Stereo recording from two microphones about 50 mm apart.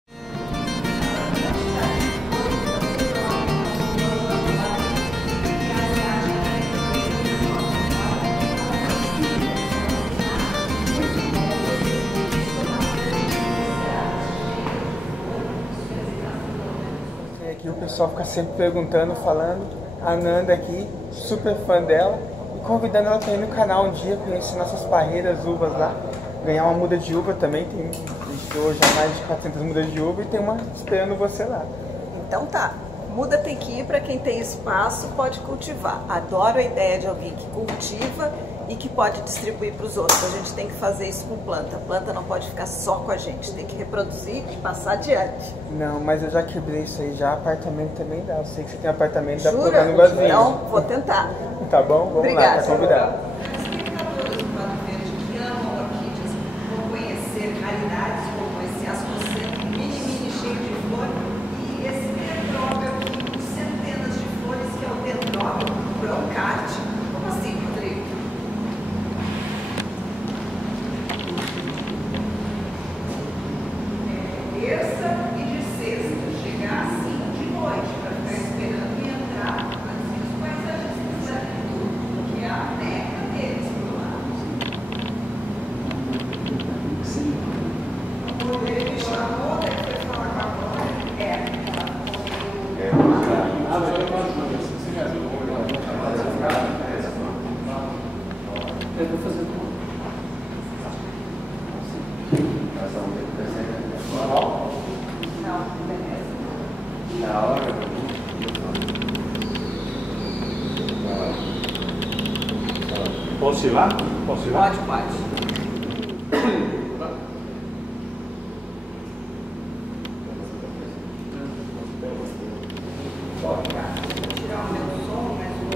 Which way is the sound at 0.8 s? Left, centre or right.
Centre.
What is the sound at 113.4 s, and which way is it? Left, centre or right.
Speech, right.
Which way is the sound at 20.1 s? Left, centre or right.
Left.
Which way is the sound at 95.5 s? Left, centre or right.
Centre.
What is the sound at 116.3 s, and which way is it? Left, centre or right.
Throat clearing, right.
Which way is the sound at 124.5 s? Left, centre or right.
Centre.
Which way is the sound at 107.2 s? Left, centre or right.
Centre.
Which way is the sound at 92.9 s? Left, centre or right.
Centre.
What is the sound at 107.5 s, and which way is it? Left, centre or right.
Speech, centre.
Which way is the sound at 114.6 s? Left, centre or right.
Centre.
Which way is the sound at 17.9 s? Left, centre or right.
Left.